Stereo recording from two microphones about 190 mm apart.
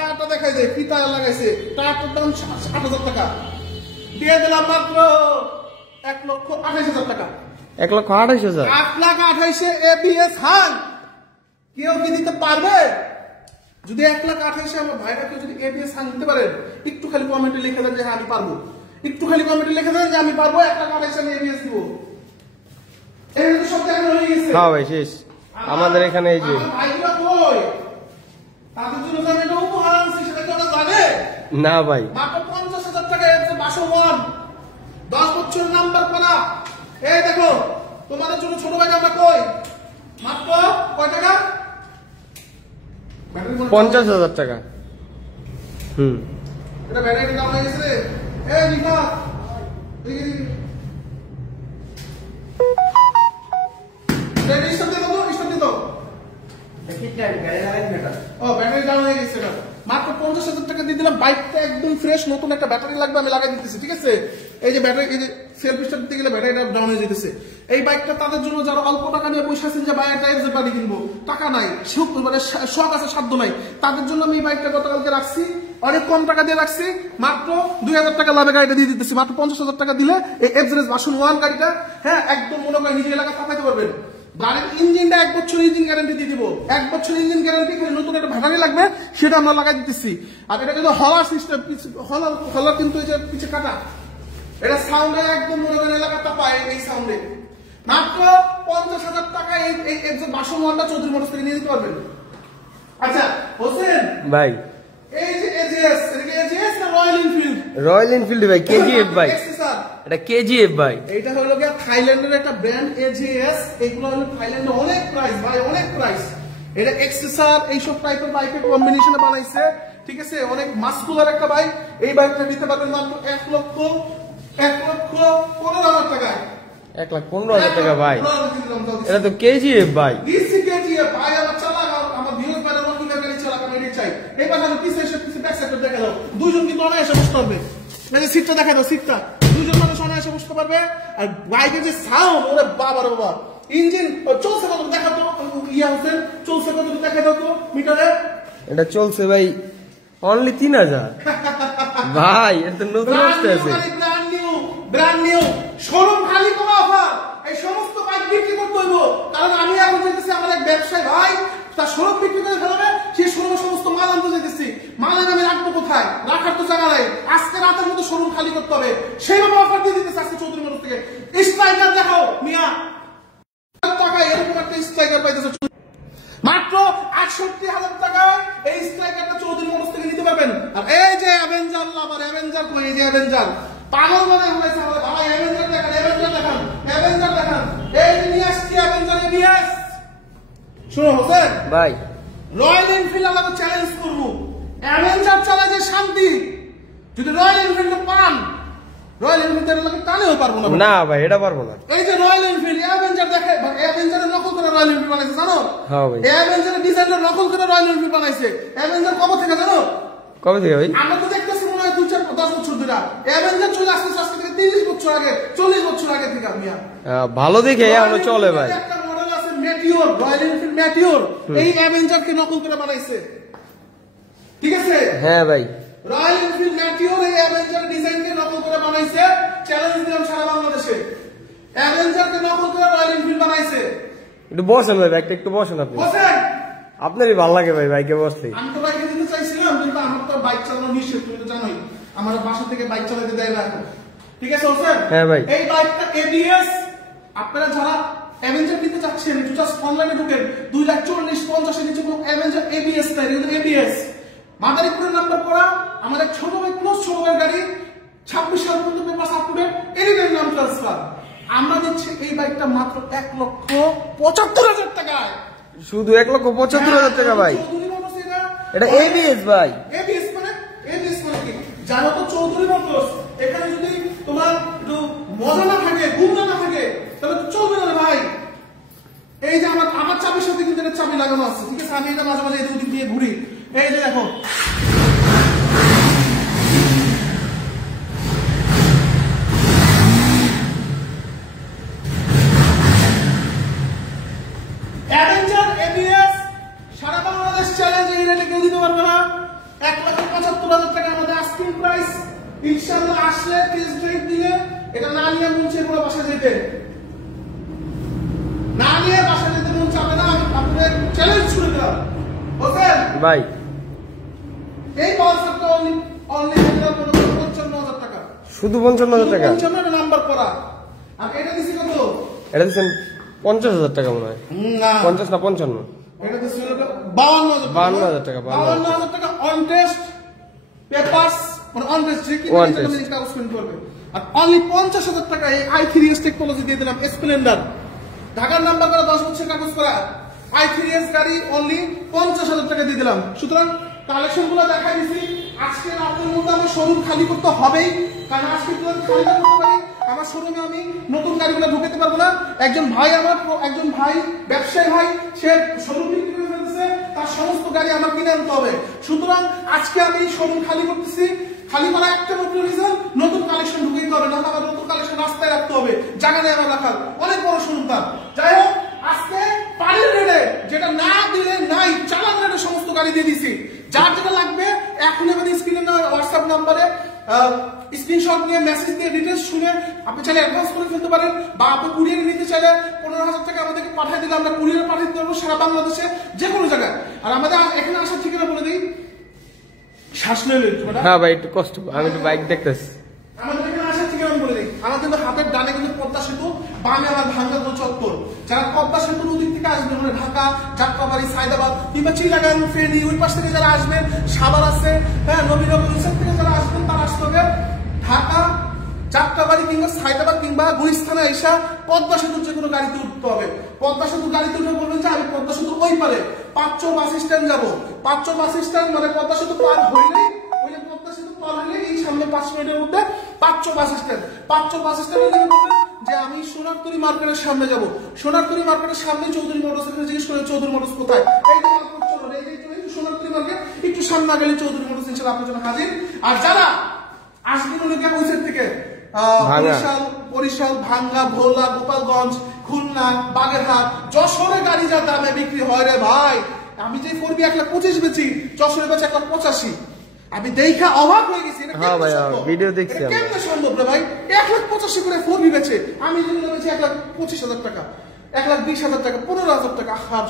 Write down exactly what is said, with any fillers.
টাকাটা দেখাই দে কি টাকা লাগাইছে টাকার দাম ষাট হাজার টাকা দিয়ে দিলাম মাত্র এক লক্ষ আঠাইশ হাজার টাকা এক লক্ষ আঠাইশ হাজার আট লাখ আঠাইশে এবিএস হাল কেউ কি দিতে পারবে যদি এক লাখ আঠাইশে আমার ভাইরা কেউ যদি এবিএস হাল দিতে পারেন একটু খালি কমেন্টে লিখে দেন যে হ্যাঁ আমি পারবো একটু খালি কমেন্টে লিখে দেন যে আমি পারবো এক লাখ আঠাইশে আমি এবিএস দিব এই তো সব জায়গা হয়ে গেছে হ্যাঁ ভাই শেষ আমাদের এখানে এই যে ভাইরা কই তাদের জন্য জানেন এটা উপহার আনছি সেটা কি ওরা জানে না ভাই মাত্র পঞ্চাশ হাজার টাকা এর বাসো ওয়ান দশ বছর নাম্বার করা এই দেখো তোমাদের জন্য ছোট ভাই আমরা কই মাত্র কয় টাকা পঞ্চাশ হাজার টাকা হুম এটা ব্যাটারি দাম হয়ে গেছে এই নিকা দেখি দেখি স্টপ দে দাও স্টপ দে দাও দেখি টাইম গাড়ি লাগাই বেটা ও ব্যাটারি দাম হয়ে গেছে না মাত্র পঞ্চাশ হাজার টাকা দিয়ে দিলাম বাইকটা একদম ফ্রেশ নতুন একটা ব্যাটারি লাগবে আমি লাগাই দিতেছি ঠিক আছে এই যে ব্যাটারি এই যে সেলফি স্টার্ট দিতে গেলে ব্যাটারিটা ডাউন হয়ে যেতেছে এই বাইকটা তাদের জন্য যারা অল্প টাকা দিয়ে পয়সা আছেন যে বাইরে টায়ার যে বাড়ি কিনবো টাকা নাই সুখ মানে শখ আছে সাধ্য নাই তাদের জন্য আমি এই বাইকটা গতকালকে রাখছি অনেক কম টাকা দিয়ে রাখছি মাত্র দুই হাজার টাকা লাভে গাড়িটা দিয়ে দিতেছি মাত্র পঞ্চাশ হাজার টাকা দিলে এই এফজেড ভার্সন ওয়ান গাড়িটা হ্যাঁ একদম মনে করেন নিজের এলাকা পাঠাইতে পারবেন গাড়ির ইঞ্জিনটা এক বছর ইঞ্জিন গ্যারান্টি দিয়ে দিব এক বছর ইঞ্জিন গ্যারান্টি নতুন একটা ব্যাটারি লাগবে সেটা আমরা লাগাই দিতেছি আর এটা কিন্তু হলার সিস্টেম হলার হলার কিন্তু এই যে পিছে কাটা এটা সাউন্ডে একদম মনে করেন এলাকাটা পায় এই সাউন্ডে মাত্র পঞ্চাশ হাজার টাকা এই এই বাসন ওয়ানটা চৌধুরী মোটরস থেকে নিয়ে দিতে পারবেন আচ্ছা হোসেন ভাই এই যে এজিএস এটা এজিএস না রয়্যাল এনফিল্ড রয়্যাল এনফিল্ড ভাই কেজিএফ ভাই এটা কেজিএফ ভাই এইটা হলো কি থাইল্যান্ডের একটা ব্র্যান্ড এজিএস এইগুলো হলো থাইল্যান্ডে অনেক প্রাইস ভাই অনেক প্রাইস এটা এক্সেসার এই সব টাইপের বাইকের কম্বিনেশনে বানাইছে ঠিক আছে অনেক মাসকুলার একটা বাইক এই বাইকটা নিতে পারবেন মাত্র এক লক্ষ এক লক্ষ পনেরো হাজার টাকায় এক লাখ পনেরো হাজার টাকা ভাই এটা তো কেজিএফ ভাই দিছি কেজিএফ ভাই আমার চালা আমার ভিউজ মানে রকি গাড়ি চালা আমি এটাই চাই এই পাশে আমি পিছে এসে পিছে ব্যাক সাইডে দেখা দাও দুইজন কিন্তু অনায়াসে বসতে পারবে এই সিটটা দেখা দাও সিটটা দুইজন মানুষ অনায়াসে বসতে পারবে আর বাইকের যে সাউন্ড ওরে বাবা রে বাবা ইঞ্জিন চলছে কত দেখা তো ইয়া হোসেন চলছে কত দেখা দাও তো মিটারে এটা চলছে ভাই অনলি তিন হাজার ভাই এটা নতুন আসছে brand new brand new showroom খালি কোনো অফার এই সমস্ত বাইক বিক্রি করতে হইব কারণ আমি এখন যেতেছি আমার এক ব্যবসায়ী ভাই তার শোরুম বিক্রি করে ফেলবে সেই শোরুমে সমস্ত মাল আনতে যেতেছি মাল এনে আমি রাখবো কোথায় রাখার তো জায়গা নাই আজকে রাতের মধ্যে শোরুম খালি করতে হবে সেইভাবে অফার দিয়ে দিতেছে আজকে চৌধুরী মোটরস থেকে স্ট্রাইকার দেখো মিয়া টাকা এরকম একটা স্ট্রাইকার পাইতেছে মাত্র আটষট্টি হাজার টাকায় এই স্ট্রাইকারটা চৌধুরী মোটরস থেকে নিতে পারবেন আর এই যে অ্যাভেঞ্জার লাভার অ্যাভেঞ্জার কই এই যে অ্যাভেঞ্জার পাগল মানে হয়েছে আমাদের ভাই অ্যাভেঞ্জার দেখান অ্যাভেঞ্জার দেখান অ্যাভেঞ্জার দেখান এই যে নিয়ে আসছি অ্যাভেঞ্জার এবিএস শুনো হোসেন ভাই রয়্যাল এনফিল্ড আমরা চ্যালেঞ্জ করব অ্যাভেঞ্জার চালায় যে শান্তি যদি রয়্যাল এনফিল্ড পান রয়্যাল এনফিল্ডের লাগে টানেও পারবো না না ভাই এটা পারবো না এই যে রয়্যাল এনফিল্ড অ্যাভেঞ্জার দেখে অ্যাভেঞ্জারের নকল করে রয়্যাল এনফিল্ড বানাইছে জানো হ্যাঁ ভাই অ্যাভেঞ্জারের ডিজাইনের নকল করে রয়্যাল এনফিল্ড বানাইছে অ্যাভেঞ্জার কবে থেকে জানো কবে থেকে ভাই আমরা তো দেখতেছি মনে হয় দুই চার দশ বছর ধরে অ্যাভেঞ্জার চলে আসছে আজকে থেকে তিরিশ বছর আগে চল্লিশ বছর আগে থেকে মিয়া ভালো দেখে এখনো চলে ভাই একটা মডেল আছে মেটিওর রয়্যাল এনফিল্ড মেটিওর এই অ্যাভেঞ্জার কে নকল করে বানাইছে ঠিক আছে হ্যাঁ ভাই রয়্যাল এনফিল্ড মেটিওর এই অ্যাভেঞ্জার ডিজাইন কে নকল করে বানাইছে চ্যালেঞ্জ দিলাম সারা বাংলাদেশে অ্যাভেঞ্জারকে নকল করে রয়্যাল এনফিল্ড বানাইছে। একটু বসেন ভাই, বাইকটা একটু বসেন আপনি। বসেন, আপনারই ভালো লাগে ভাই বাইকে বসলে। আমি তো বাইকে দিতে চাইছিলাম, কিন্তু আমার তো বাইক চালানো নিষেধ, তুমি তো জানোই। আমার বাসা থেকে বাইক চালাতে দেয় না এখন। ঠিক আছে হোসেন? হ্যাঁ ভাই। এই বাইকটা এবিএস, আপনারা যারা অ্যাভেঞ্জার নিতে চাচ্ছেন একটু জাস্ট অনলাইনে ঢুকেন। দুই লাখ চল্লিশ পঞ্চাশ এর নিচে কোনো অ্যাভেঞ্জার এবিএস নাই, কিন্তু এবিএস মাদারীপুরের নাম্বার করা আমাদের ছোট ভাই ক্লোজ ছোট ভাইয়ের গাড়ি, ছাব্বিশ সাল পর্যন্ত papers up to date, anytime নাম ট্রান্সফার। আমরা দিচ্ছি এই বাইকটা মাত্র এক লক্ষ পঁচাত্তর হাজার টাকায়। শুধু এক লক্ষ পঁচাত্তর হাজার টাকা ভাই? এটা এবিএস ভাই। এবিএস মানে এবিএস মানে কি জানো তো? চৌধুরী মোটরস। এখানে যদি তোমার একটু মজা না থাকে, গুণা না থাকে, তাহলে তো চলবে না ভাই। এই যে আমার আমার চাবির সাথে কিন্তু এটা চাবি লাগানো আছে, ঠিক আছে? আমি এটা মাঝে মাঝে এদিক দিয়ে ঘুরি। এই যে দেখো, অ্যাভেঞ্জার এবিএস সারা বাংলাদেশ চ্যালেঞ্জ, এই রেটে কেউ দিতে পারবে না। এক লক্ষ পঁচাত্তর হাজার টাকা আমাদের আস্কিং প্রাইস। ইনশাআল্লাহ আসলে টেস্ট ড্রাইভ দিলে এটা না নিয়ে মনছে পুরো বাসা যেতে, না নিয়ে বাসা যেতে মন চাবে না। আপনাদের চ্যালেঞ্জ শুরু করা হোসেন ভাই। এই পালসারটা অনলি অনলি পঞ্চান্ন হাজার টাকা, শুধু পঞ্চান্ন হাজার টাকা। পঞ্চান্ন এর নাম্বার করা। আর এটা দিছি কত? এটা দিছেন পঞ্চাশ হাজার টাকা মনে হয়। না পঞ্চাশ না পঞ্চান্ন, এটা দিছি বাউন্ন হাজার বাউন্ন হাজার টাকা। বাউন্ন হাজার টাকা অন টেস্ট পেপারস মানে অন টেস্ট যে কি মানে কাগজ প্রিন্ট করবে। আর অনলি পঞ্চাশ হাজার টাকা এই আই থ্রি এস টেকনোলজি দিয়ে দিলাম। স্প্লেন্ডার ঢাকার নাম্বার করা, দশ বছর কাগজ করা আই থ্রি এস গাড়ি অনলি পঞ্চাশ হাজার টাকা দিয়ে দিলাম। সুতরাং কালেকশন গুলো দেখাই দিচ্ছি। আজকে রাতের মধ্যে আমার শোরুম খালি করতে হবেই, কারণ আজকে যদি খালি না করতে পারি আমার শোরুমে আমি নতুন গাড়িগুলো ঢুকাতে পারবো না। একজন ভাই আমার একজন ভাই ব্যবসায়ী ভাই, সে শোরুম বিক্রি করে ফেলতেছে, তার সমস্ত গাড়ি আমার কিনে আনতে হবে। সুতরাং আজকে আমি শোরুম খালি করতেছি। খালি করা একটা মাত্র রিজন, নতুন কালেকশন ঢুকাইতে হবে, না আমার নতুন কালেকশন রাস্তায় রাখতে হবে, জায়গা নেই আমার রাখার, অনেক বড় শোরুম তার। যাই হোক, আজকে পানির রেটে যেটা না দিলে নাই, চালান রেটে সমস্ত গাড়ি দিয়ে দিছি। যার যেটা লাগবে এখন আমাদের স্ক্রিনে না হোয়াটসঅ্যাপ নাম্বারে স্ক্রিনশট নিয়ে মেসেজ দিয়ে ডিটেইলস শুনে আপনি চাইলে অ্যাডভান্স করে ফেলতে পারেন, বা আপনি কুরিয়ারে নিতে চাইলে পনেরো হাজার টাকা আমাদেরকে পাঠিয়ে দিলে আমরা কুরিয়ারে পাঠিয়ে দিতে পারবো সারা বাংলাদেশে যে কোনো জায়গায়। আর আমাদের এখানে আসার ঠিকানা বলে দিই। শ্বাস নিলে হ্যাঁ ভাই একটু কষ্ট, আমি একটু বাইক দেখতেছি। আমাদের এখানে আসার ঠিকানা বলে দিই। আমার কিন্তু হাতের ডানে কিন্তু পদ্মা সেতু, বামে আমার ভাঙ্গা চত্বর। যারা পদ্মা সেতুর ওদিক থেকে আসবেন মানে ঢাকা, যাত্রাবাড়ি, সায়দাবাদ কিংবা চিলাগান, ফেনী ওই পাশ থেকে যারা আসবেন, সাভার আছে, হ্যাঁ নবীনগর থেকে যারা আসবেন তারা আসতে হবে ঢাকা, যাত্রাবাড়ি কিংবা সায়দাবাদ কিংবা গুলিস্তানে এসা পদ্মা সেতুর যে কোনো গাড়িতে উঠতে হবে। পদ্মা সেতুর গাড়িতে উঠে বলবেন যে আমি পদ্মা সেতুর ওই পারে পাঁচচো বাস স্ট্যান্ড যাবো। পাঁচচো বাস স্ট্যান্ড মানে পদ্মা সেতু পার হইলেই ওই যে পদ্মা সেতু পার হইলে এই সামনে পাঁচ মিনিটের মধ্যে পাঁচচো বাস স্ট্যান্ড। পাঁচচো বাস স্ট্যান্ডে বলবেন যে আমি সোনারতরী মার্কেটের সামনে যাবো। সোনারতরী মার্কেটের সামনে চৌধুরী মোটরস, জিজ্ঞেস করে চৌধুরী মোটরস কোথায়, এই যে সোনারতরী মার্কেট একটু সামনে গেলে চৌধুরী মোটরস ইনশাআল্লাহ আপনার জন্য হাজির। আর যারা আসবেন ওই সাইড থেকে বরিশাল, বরিশাল, ভাঙ্গা, ভোলা, গোপালগঞ্জ, খুলনা, বাগেরহাট, যশোরে গাড়ি যা দামে বিক্রি হয় রে ভাই, আমি যে ফোর বি এক লাখ পঁচিশ বেচি, যশোরে বেচে এক লাখ পঁচাশি। আমি দেখা অবাক হয়ে গেছি, ভিডিও দেখছি কেমন সম্ভব রে ভাই, এক লাখ পঁচাশি করে ফোর বি বেচে, আমি যদি বেচি এক লাখ পঁচিশ হাজার টাকা, এক লাখ বিশ হাজার টাকা, পনেরো হাজার টাকা।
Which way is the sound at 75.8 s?
15° left (ahead or behind).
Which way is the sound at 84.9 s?
35° left (ahead or behind).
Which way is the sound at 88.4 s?
20° left (ahead or behind).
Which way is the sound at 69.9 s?
25° left (ahead or behind).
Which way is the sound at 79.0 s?
25° left (ahead or behind).